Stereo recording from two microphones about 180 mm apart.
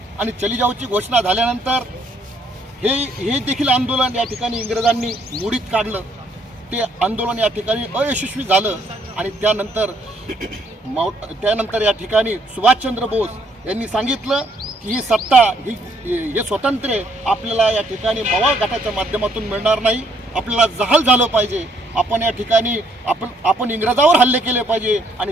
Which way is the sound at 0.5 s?
10° right (ahead or behind).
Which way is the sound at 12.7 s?
10° right (ahead or behind).